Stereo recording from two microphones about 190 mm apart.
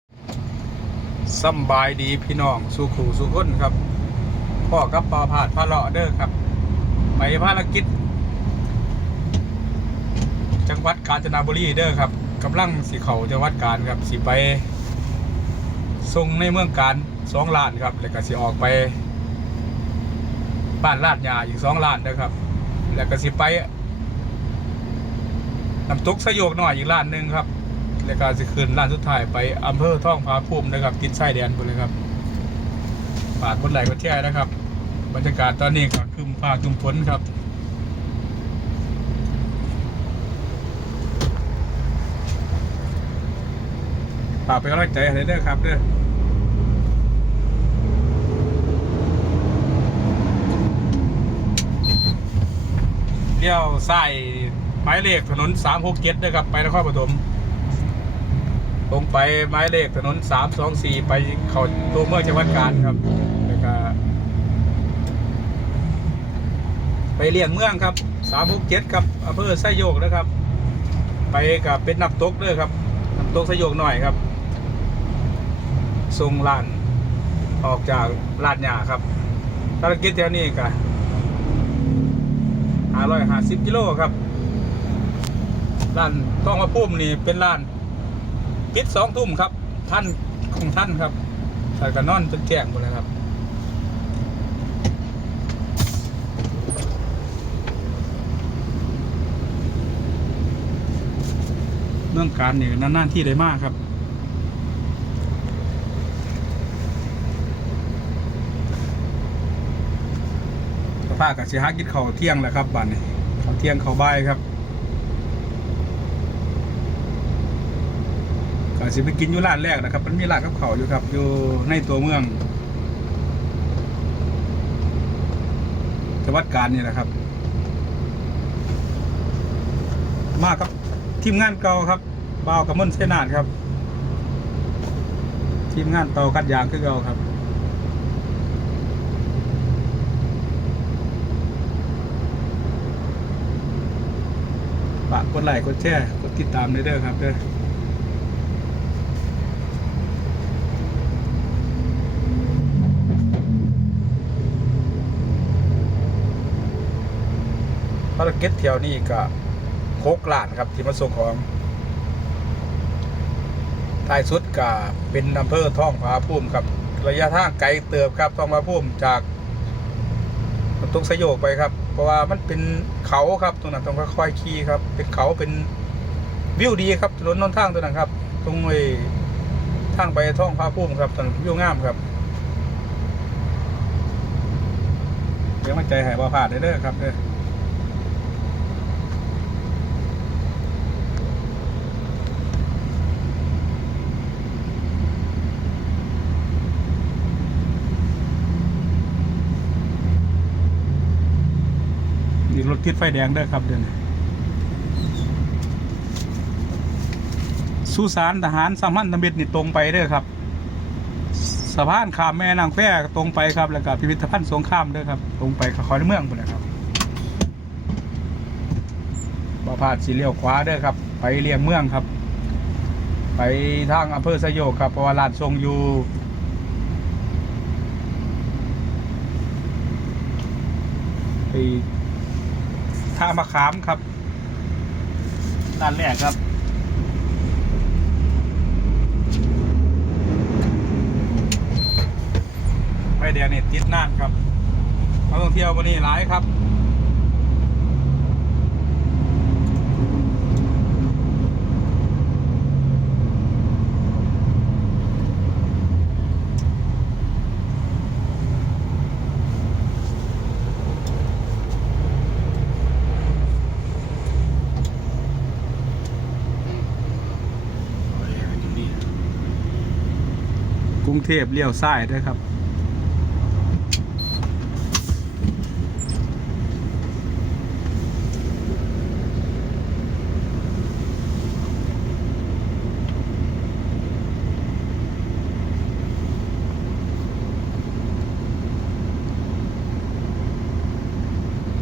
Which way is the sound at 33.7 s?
25° right (ahead or behind).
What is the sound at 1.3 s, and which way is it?
Speech, 10° right (ahead or behind).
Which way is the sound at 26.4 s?
25° right (ahead or behind).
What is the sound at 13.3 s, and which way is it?
Speech, 25° right (ahead or behind).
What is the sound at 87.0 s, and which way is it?
Speech, 30° right (ahead or behind).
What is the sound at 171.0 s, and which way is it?
Speech, 5° right (ahead or behind).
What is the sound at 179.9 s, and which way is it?
Speech, 5° right (ahead or behind).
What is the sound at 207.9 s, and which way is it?
Speech, 20° right (ahead or behind).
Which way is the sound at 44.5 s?
10° right (ahead or behind).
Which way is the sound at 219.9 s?
15° right (ahead or behind).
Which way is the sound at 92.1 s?
30° right (ahead or behind).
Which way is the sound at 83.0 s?
15° right (ahead or behind).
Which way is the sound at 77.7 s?
15° right (ahead or behind).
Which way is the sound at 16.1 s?
25° right (ahead or behind).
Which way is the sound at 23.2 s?
25° right (ahead or behind).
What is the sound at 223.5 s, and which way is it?
Speech, 15° right (ahead or behind).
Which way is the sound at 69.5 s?
20° right (ahead or behind).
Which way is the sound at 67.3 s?
15° right (ahead or behind).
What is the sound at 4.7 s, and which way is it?
Speech, 20° right (ahead or behind).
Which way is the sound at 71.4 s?
20° right (ahead or behind).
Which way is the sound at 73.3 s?
10° right (ahead or behind).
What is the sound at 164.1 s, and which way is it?
Speech, centre (ahead or behind).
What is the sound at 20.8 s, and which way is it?
Speech, 25° right (ahead or behind).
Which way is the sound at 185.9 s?
10° right (ahead or behind).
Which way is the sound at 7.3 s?
25° right (ahead or behind).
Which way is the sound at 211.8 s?
25° right (ahead or behind).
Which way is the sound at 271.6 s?
15° right (ahead or behind).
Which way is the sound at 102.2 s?
30° right (ahead or behind).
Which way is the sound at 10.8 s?
25° right (ahead or behind).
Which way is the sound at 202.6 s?
15° right (ahead or behind).